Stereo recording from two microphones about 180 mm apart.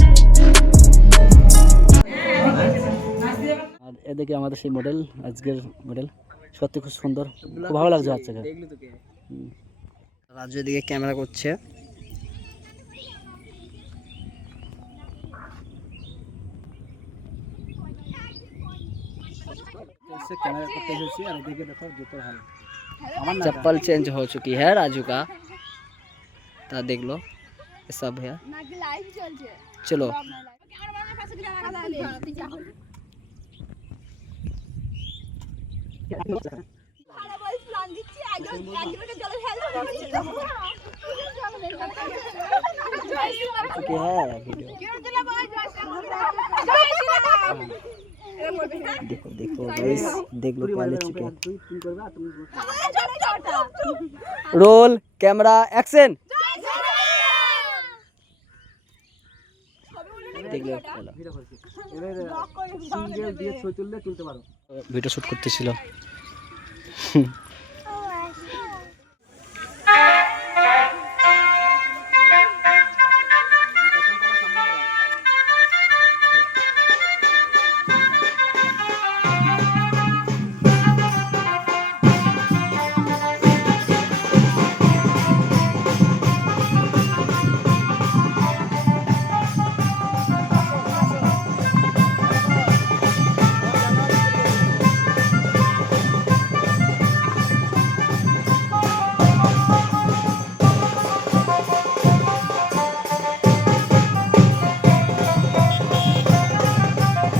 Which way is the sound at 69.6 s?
80° right.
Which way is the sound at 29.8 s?
20° right (ahead or behind).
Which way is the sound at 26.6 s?
15° right (ahead or behind).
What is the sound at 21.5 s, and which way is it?
Speech, 30° right (ahead or behind).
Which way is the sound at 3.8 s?
10° right (ahead or behind).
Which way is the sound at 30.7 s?
35° right (ahead or behind).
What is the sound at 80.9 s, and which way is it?
Music, 45° right (ahead or behind).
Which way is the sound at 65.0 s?
Centre (ahead or behind).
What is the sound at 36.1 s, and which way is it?
A man's voice, centre (ahead or behind).